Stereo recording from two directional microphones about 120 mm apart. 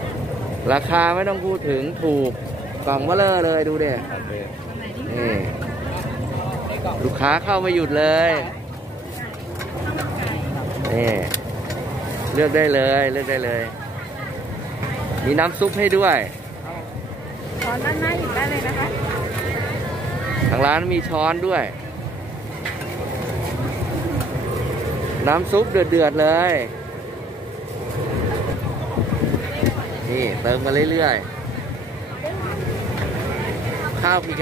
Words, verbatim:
ราคาไม่ต้องพูดถึงถูกกล่องเบลอเลยดูเด็นี่ลูกค้าเข้าไม่หยุดเลยนี่เลือกได้เลยเลือกได้เลยมีน้ำซุปให้ด้วยช้อนด้านหน้าหยิบได้เลยนะคะทางร้านมีช้อนด้วยน้ำซุปเดือดๆเลยนี่เติมมาเรื่อยๆข้าว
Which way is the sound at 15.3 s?
15° right (ahead or behind).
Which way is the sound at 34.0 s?
25° right (ahead or behind).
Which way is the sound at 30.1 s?
25° right (ahead or behind).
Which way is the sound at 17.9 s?
25° left (ahead or behind).